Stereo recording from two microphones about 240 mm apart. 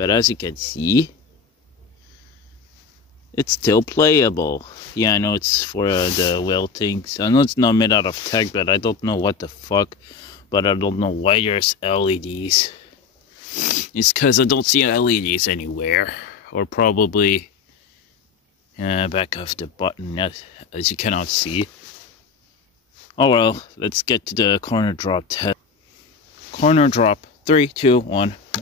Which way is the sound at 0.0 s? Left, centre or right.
Centre.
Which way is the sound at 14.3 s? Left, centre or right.
Left.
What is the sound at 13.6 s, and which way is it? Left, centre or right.
Speech, left.